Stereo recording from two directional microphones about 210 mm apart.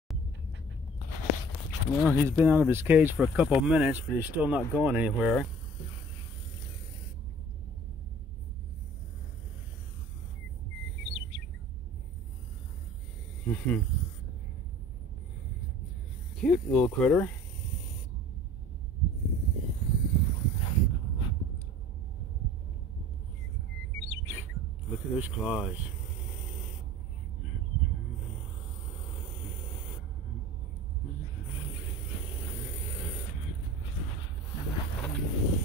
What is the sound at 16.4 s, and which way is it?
Speech, 5° left (ahead or behind).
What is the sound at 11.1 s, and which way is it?
Bird, 60° left (ahead or behind).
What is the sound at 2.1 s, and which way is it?
Speech, 10° right (ahead or behind).